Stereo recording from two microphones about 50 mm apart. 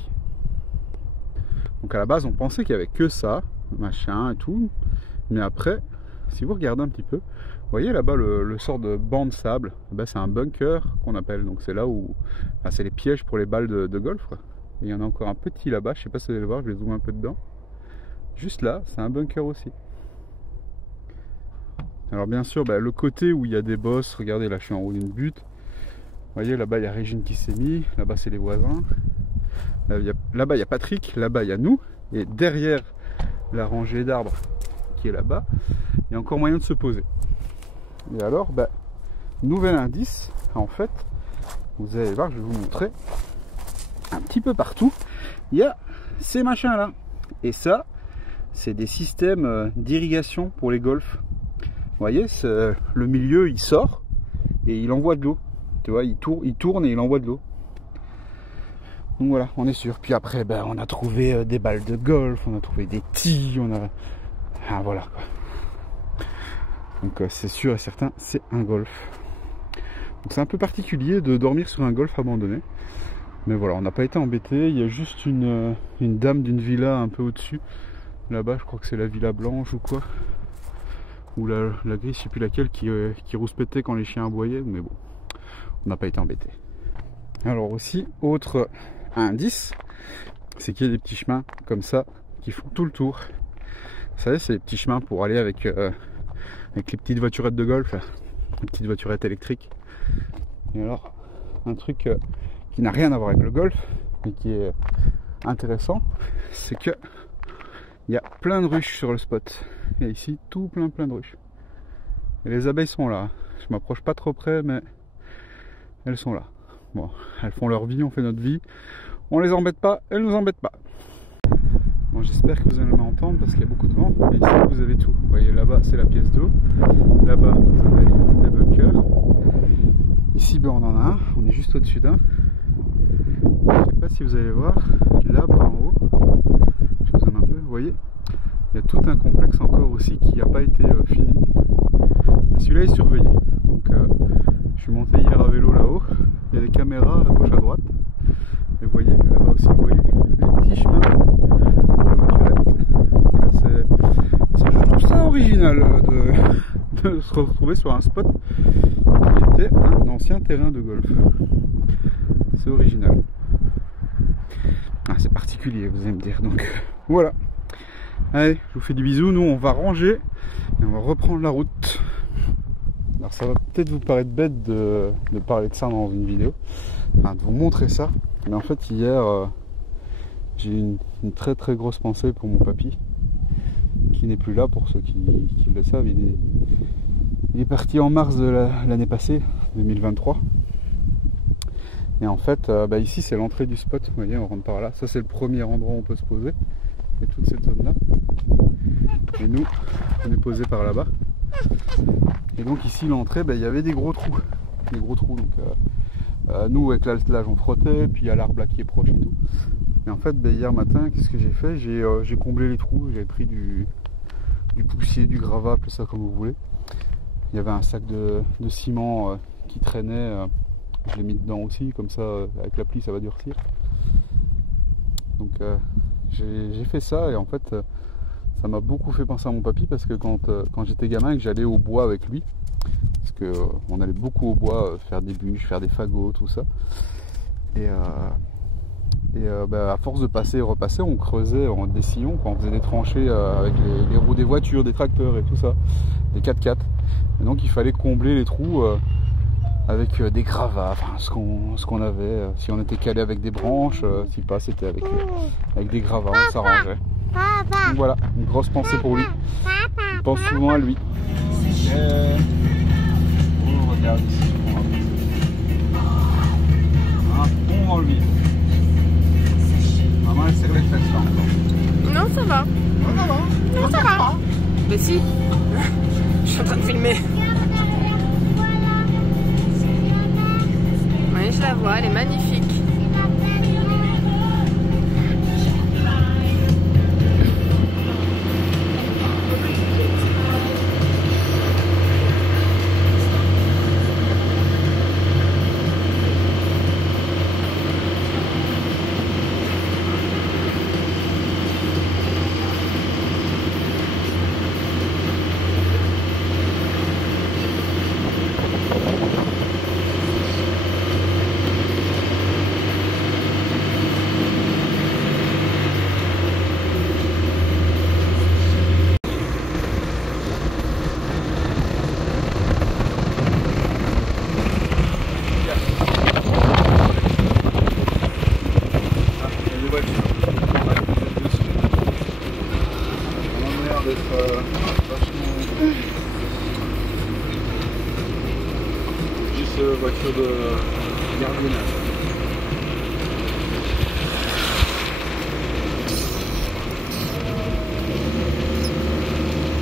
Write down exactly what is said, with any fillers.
Donc à la base on pensait qu'il n'y avait que ça, machin et tout, mais après, si vous regardez un petit peu, vous voyez là-bas le, le sort de banc de sable, ben, c'est un bunker qu'on appelle, donc c'est là où, enfin, c'est les pièges pour les balles de, de golf, quoi. Et il y en a encore un petit là-bas, je sais pas si vous allez le voir, je vais zoomer un peu dedans. Juste là, c'est un bunker aussi. Alors bien sûr, ben, le côté où il y a des bosses, regardez là je suis en haut d'une butte, vous voyez là-bas il y a Régine qui s'est mis, là-bas c'est les voisins. Là-bas il y a Patrick, là-bas il y a nous, et derrière la rangée d'arbres qui est là-bas, il y a encore moyen de se poser. Et alors, bah, nouvel indice, en fait, vous allez voir, je vais vous montrer, un petit peu partout, il y a ces machins-là. Et ça, c'est des systèmes d'irrigation pour les golfs. Vous voyez, le milieu il sort et il envoie de l'eau. Tu vois, il tourne, il tourne et il envoie de l'eau. Donc voilà, on est sûr. Puis après, ben, on a trouvé des balles de golf, on a trouvé des tis, on a... Ah voilà quoi. Donc c'est sûr et certain, c'est un golf. Donc c'est un peu particulier de dormir sur un golf abandonné. Mais voilà, on n'a pas été embêté. Il y a juste une, une dame d'une villa un peu au-dessus. Là-bas, je crois que c'est la Villa Blanche ou quoi. Ou la, la grille, je sais plus laquelle, qui, euh, qui rouspétait quand les chiens aboyaient. Mais bon, on n'a pas été embêté. Alors aussi, autre indice, c'est qu'il y a des petits chemins comme ça qui font tout le tour. Vous savez, c'est des petits chemins pour aller avec, euh, avec les petites voiturettes de golf, là. Les petites voiturettes électriques. Et alors, un truc euh, qui n'a rien à voir avec le golf, mais qui est intéressant, c'est que il y a plein de ruches sur le spot. Il y a ici tout plein plein de ruches. Et les abeilles sont là. Je m'approche pas trop près, mais elles sont là. Bon, elles font leur vie, on fait notre vie. On les embête pas, elles nous embêtent pas. Bon, j'espère que vous allez m'entendre parce qu'il y a beaucoup de vent. Et ici, vous avez tout. Vous voyez, là-bas, c'est la pièce d'eau. Là-bas, vous avez des bunkers. Ici, ben, on en a un. On est juste au-dessus d'un. Je ne sais pas si vous allez voir. Là-bas en haut, je vous zoome un peu. Vous voyez, il y a tout un complexe encore aussi qui n'a pas été euh, fini. Celui-là est surveillé. Donc, euh, je suis monté hier à vélo là-haut. Il y a des caméras à gauche à droite. Et vous voyez, là-bas aussi, vous voyez les petits chemins pour les voiturettes. C'est, je trouve ça original de, de se retrouver sur un spot qui était un ancien terrain de golf. C'est original. Ah, c'est particulier, vous allez me dire. Donc voilà. Allez, je vous fais des bisous. Nous, on va ranger et on va reprendre la route. Alors ça va peut-être vous paraître bête de, de parler de ça dans une vidéo, enfin, de vous montrer ça, mais en fait hier, euh, J'ai une, une très très grosse pensée pour mon papy, qui n'est plus là pour ceux qui, qui le savent. Il est, il est parti en mars de l'année passée, deux mille vingt-trois. Et en fait, euh, bah ici c'est l'entrée du spot, vous voyez, on rentre par là. Ça c'est le premier endroit où on peut se poser, et toute cette zone là. Et nous, on est posé par là-bas. Et donc ici l'entrée, bah, il y avait des gros trous. Des gros trous, donc euh, euh, nous avec l'attelage on frottait, puis il y a l'arbre là qui est proche et tout. Et en fait, bah, hier matin, qu'est-ce que j'ai fait? J'ai euh, comblé les trous, j'avais pris du, du poussier, du gravat, appelez ça comme vous voulez. Il y avait un sac de, de ciment euh, qui traînait. Euh, Je l'ai mis dedans aussi, comme ça, avec la pluie, ça va durcir. Donc euh, j'ai fait ça et en fait, euh, ça m'a beaucoup fait penser à mon papy parce que quand, euh, quand j'étais gamin et que j'allais au bois avec lui, parce que euh, on allait beaucoup au bois, euh, faire des bûches, faire des fagots, tout ça. Et, euh, et euh, bah, à force de passer et repasser, on creusait en des sillons, quand on faisait des tranchées euh, avec les, les roues des voitures, des tracteurs et tout ça, des quatre quatre. Et donc il fallait combler les trous. Euh, avec euh, des gravats, enfin ce qu'on ce qu'on avait, euh, si on était calé avec des branches, euh, si pas c'était avec, euh, avec des gravats, on s'arrangeait. Donc voilà, une grosse pensée pour lui, je pense souvent à lui. Euh, on regarde ici, un pont dans le vide. Maman elle serre les fesses là encore. Non ça va. Non ça va. Non ça va. Mais si, je suis en train de filmer. Oui, je la vois, elle est magnifique. Voiture de gardiennage.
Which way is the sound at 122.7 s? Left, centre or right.
Left.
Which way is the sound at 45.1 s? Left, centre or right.
Left.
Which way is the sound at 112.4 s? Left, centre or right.
Left.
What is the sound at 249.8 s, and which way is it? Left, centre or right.
Speech, left.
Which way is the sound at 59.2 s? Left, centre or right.
Left.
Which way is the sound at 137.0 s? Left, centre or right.
Left.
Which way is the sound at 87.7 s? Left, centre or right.
Left.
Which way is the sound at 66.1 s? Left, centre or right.
Left.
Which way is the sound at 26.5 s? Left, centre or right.
Left.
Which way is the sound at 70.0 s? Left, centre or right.
Left.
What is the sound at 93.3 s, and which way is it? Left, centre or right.
Speech, left.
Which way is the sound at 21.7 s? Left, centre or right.
Left.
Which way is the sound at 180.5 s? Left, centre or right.
Left.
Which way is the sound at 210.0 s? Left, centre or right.
Left.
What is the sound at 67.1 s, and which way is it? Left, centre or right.
Speech, left.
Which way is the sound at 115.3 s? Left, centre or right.
Left.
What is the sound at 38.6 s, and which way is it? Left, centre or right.
Speech, left.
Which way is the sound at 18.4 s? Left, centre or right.
Left.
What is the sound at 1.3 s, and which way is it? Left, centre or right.
Speech, left.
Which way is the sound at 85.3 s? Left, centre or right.
Left.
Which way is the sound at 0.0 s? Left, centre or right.
Left.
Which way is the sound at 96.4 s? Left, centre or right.
Left.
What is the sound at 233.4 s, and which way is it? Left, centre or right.
Speech, left.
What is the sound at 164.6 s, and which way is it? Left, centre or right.
A man's voice, left.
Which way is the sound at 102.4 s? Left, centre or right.
Left.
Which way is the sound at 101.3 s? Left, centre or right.
Left.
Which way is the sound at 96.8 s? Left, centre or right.
Left.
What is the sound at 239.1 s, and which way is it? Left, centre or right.
Speech, left.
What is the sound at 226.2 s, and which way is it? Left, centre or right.
Speech, left.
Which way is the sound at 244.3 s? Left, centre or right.
Left.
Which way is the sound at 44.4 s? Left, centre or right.
Left.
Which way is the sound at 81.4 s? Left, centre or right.
Left.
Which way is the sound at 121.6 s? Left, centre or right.
Left.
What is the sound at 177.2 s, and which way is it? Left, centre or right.
A man's voice, left.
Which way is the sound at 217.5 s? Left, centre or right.
Left.